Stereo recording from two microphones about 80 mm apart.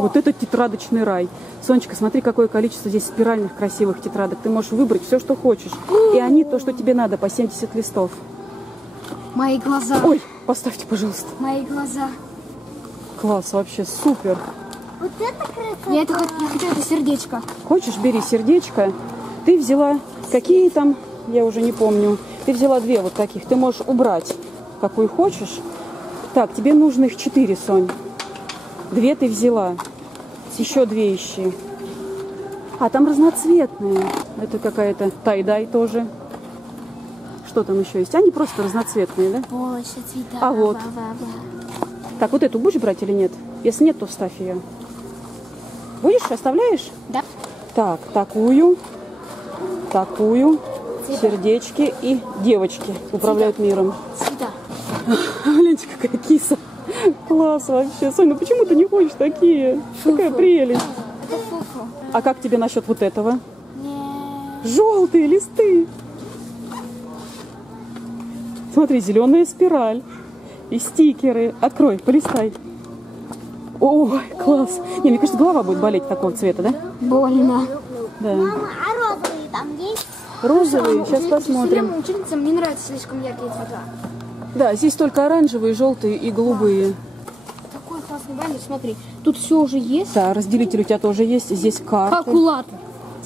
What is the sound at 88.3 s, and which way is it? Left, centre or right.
Speech, centre.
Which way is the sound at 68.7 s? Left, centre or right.
Centre.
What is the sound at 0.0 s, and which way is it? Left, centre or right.
Speech, centre.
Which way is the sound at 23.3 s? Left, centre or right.
Centre.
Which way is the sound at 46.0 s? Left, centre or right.
Centre.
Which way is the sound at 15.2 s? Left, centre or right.
Centre.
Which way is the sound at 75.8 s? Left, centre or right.
Centre.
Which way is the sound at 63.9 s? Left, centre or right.
Centre.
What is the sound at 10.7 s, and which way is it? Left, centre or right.
Speech, centre.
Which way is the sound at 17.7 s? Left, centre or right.
Centre.